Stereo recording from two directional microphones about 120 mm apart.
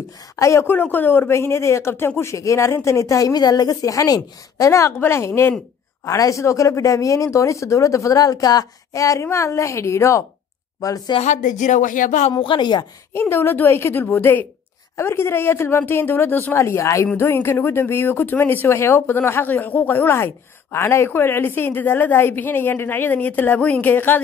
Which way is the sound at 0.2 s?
25° left (ahead or behind).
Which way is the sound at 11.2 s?
90° left.